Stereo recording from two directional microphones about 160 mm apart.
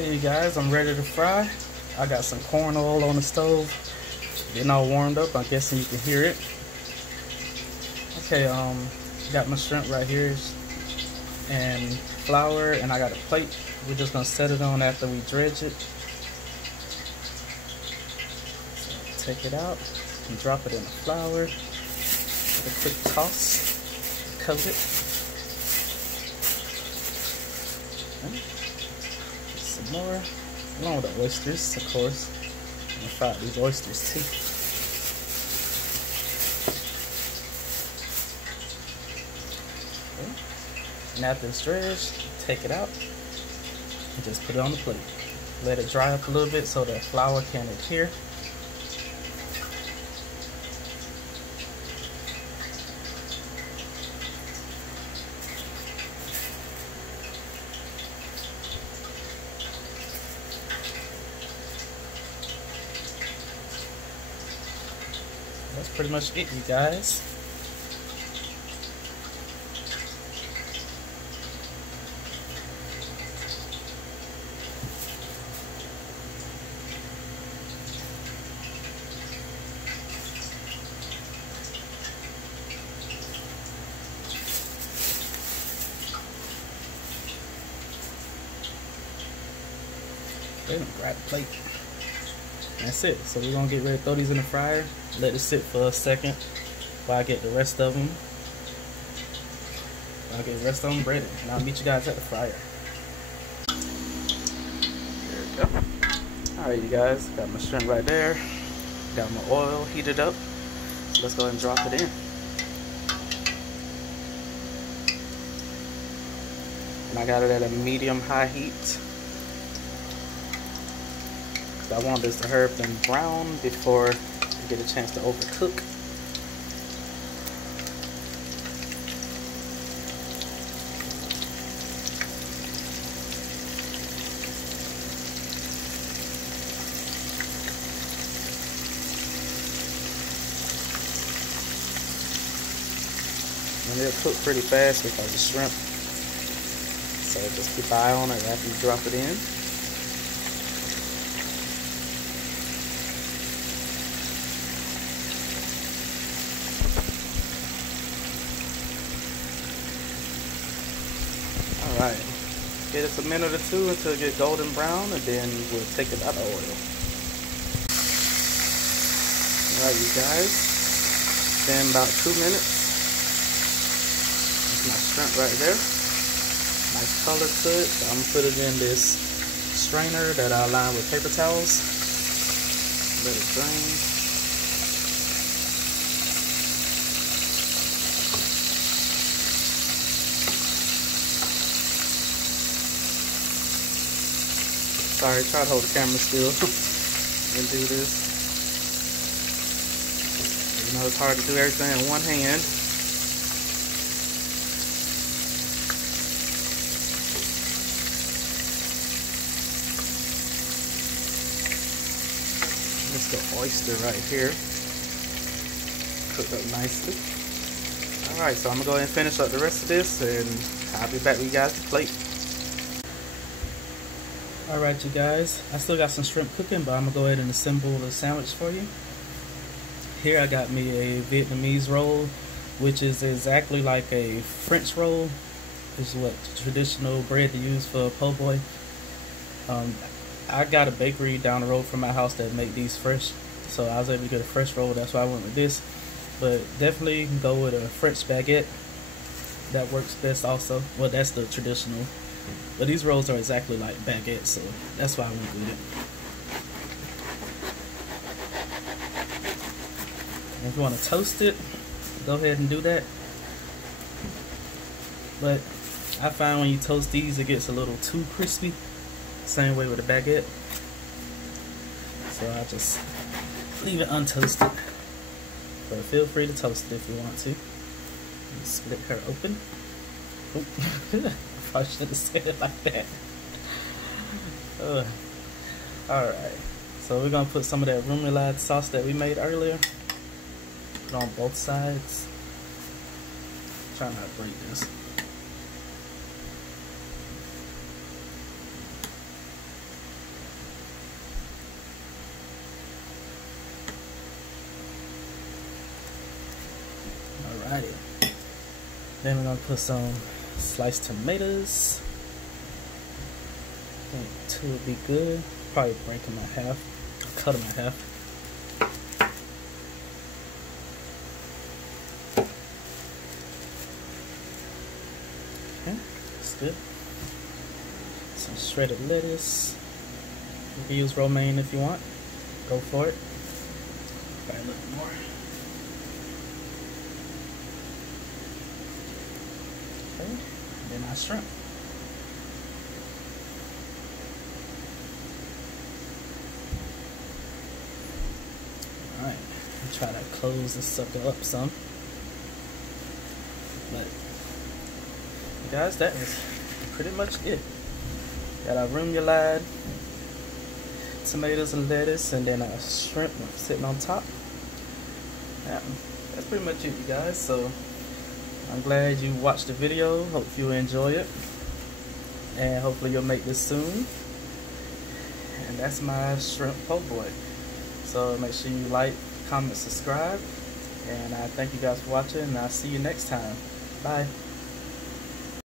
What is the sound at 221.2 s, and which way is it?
Speech, 5° right (ahead or behind).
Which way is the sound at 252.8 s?
40° left (ahead or behind).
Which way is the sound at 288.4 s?
35° left (ahead or behind).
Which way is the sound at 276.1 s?
30° left (ahead or behind).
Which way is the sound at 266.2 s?
35° left (ahead or behind).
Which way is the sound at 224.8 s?
35° left (ahead or behind).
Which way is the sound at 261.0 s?
30° left (ahead or behind).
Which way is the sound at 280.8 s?
30° left (ahead or behind).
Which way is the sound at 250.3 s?
35° left (ahead or behind).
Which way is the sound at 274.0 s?
30° left (ahead or behind).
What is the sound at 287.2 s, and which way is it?
Speech, 25° left (ahead or behind).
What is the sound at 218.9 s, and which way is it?
Speech, 5° right (ahead or behind).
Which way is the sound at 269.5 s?
35° left (ahead or behind).